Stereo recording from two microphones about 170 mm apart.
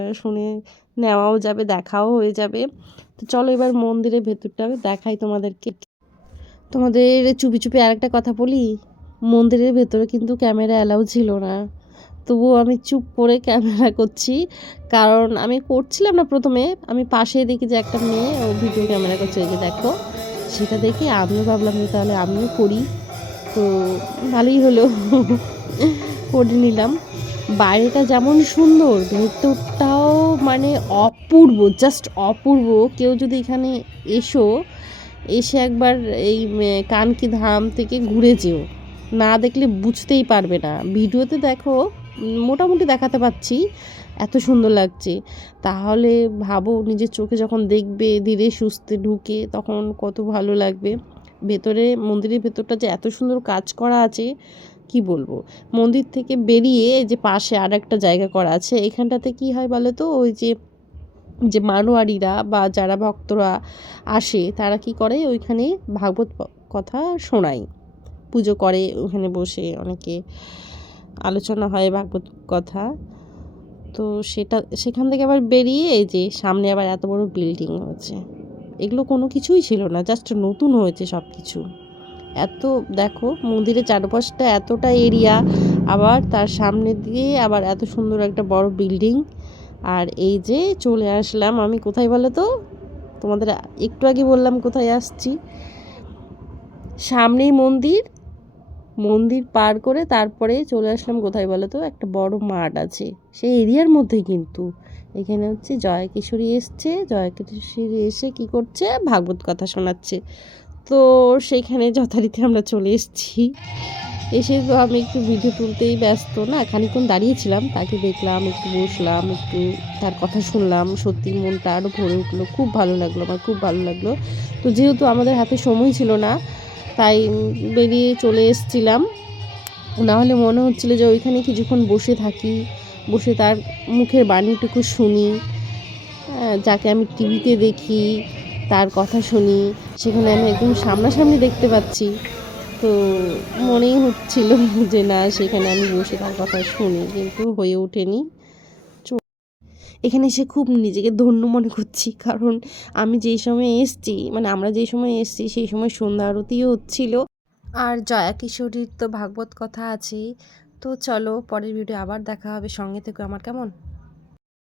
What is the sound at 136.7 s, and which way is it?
A woman's voice, 25° left (ahead or behind).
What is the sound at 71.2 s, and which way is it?
A woman's voice, 25° left (ahead or behind).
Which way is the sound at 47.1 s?
20° left (ahead or behind).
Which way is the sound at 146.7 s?
25° left (ahead or behind).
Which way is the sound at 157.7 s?
20° left (ahead or behind).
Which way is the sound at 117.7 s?
30° left (ahead or behind).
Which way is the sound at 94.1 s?
25° left (ahead or behind).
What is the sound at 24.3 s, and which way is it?
Speech, 25° left (ahead or behind).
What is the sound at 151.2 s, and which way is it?
A woman's voice, 20° left (ahead or behind).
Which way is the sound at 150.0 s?
35° left (ahead or behind).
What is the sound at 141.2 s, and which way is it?
Speech, 25° left (ahead or behind).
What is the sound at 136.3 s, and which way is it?
Music, 25° left (ahead or behind).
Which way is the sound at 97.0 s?
20° left (ahead or behind).